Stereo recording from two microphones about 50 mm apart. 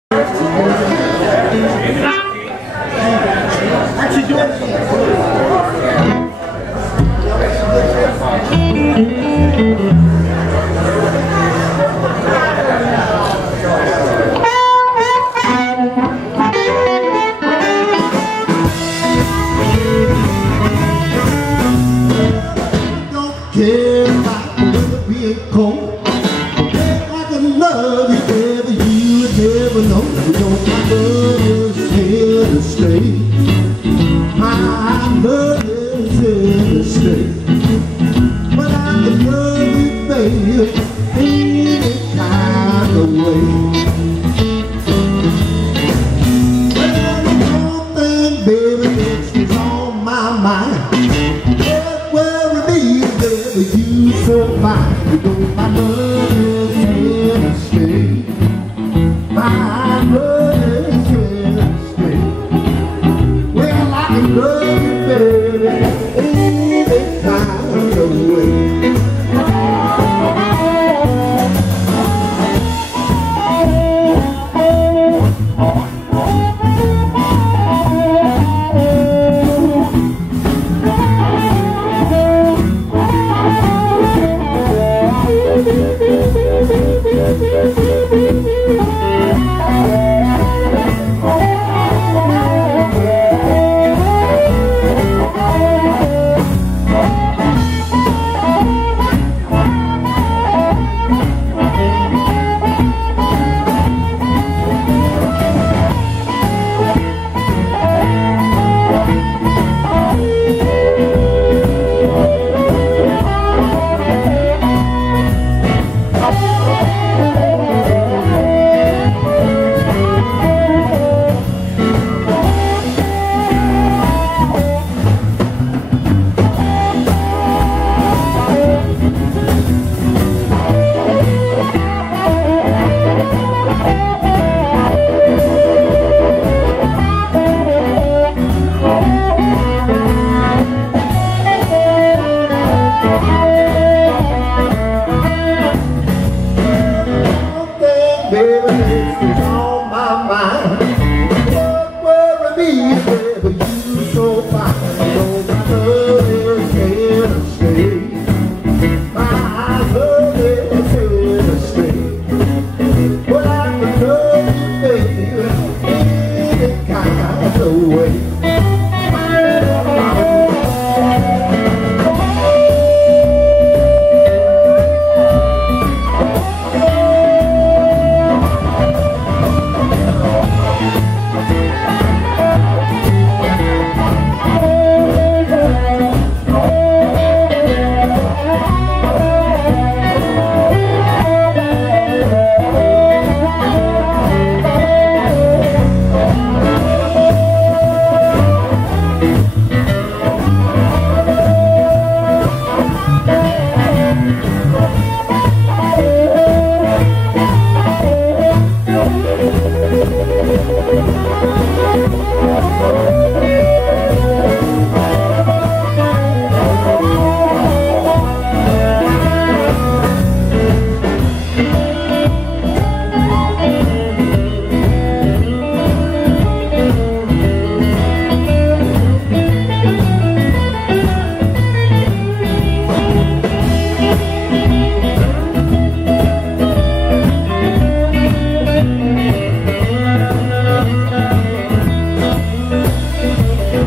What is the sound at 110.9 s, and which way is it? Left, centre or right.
Music, centre.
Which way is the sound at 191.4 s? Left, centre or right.
Centre.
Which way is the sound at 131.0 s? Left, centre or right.
Centre.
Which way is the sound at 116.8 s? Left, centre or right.
Centre.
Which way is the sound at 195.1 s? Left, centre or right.
Centre.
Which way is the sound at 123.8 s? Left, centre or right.
Centre.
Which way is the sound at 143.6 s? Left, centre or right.
Centre.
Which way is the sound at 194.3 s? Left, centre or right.
Centre.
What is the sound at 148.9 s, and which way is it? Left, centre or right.
Music, centre.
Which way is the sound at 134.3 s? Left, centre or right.
Centre.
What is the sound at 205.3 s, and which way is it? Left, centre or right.
Music, centre.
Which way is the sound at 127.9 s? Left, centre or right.
Centre.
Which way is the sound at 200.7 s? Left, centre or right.
Left.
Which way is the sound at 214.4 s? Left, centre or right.
Left.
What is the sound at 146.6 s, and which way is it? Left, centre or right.
Music, centre.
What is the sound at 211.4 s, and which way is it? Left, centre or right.
Music, centre.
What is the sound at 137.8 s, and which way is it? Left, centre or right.
Music, centre.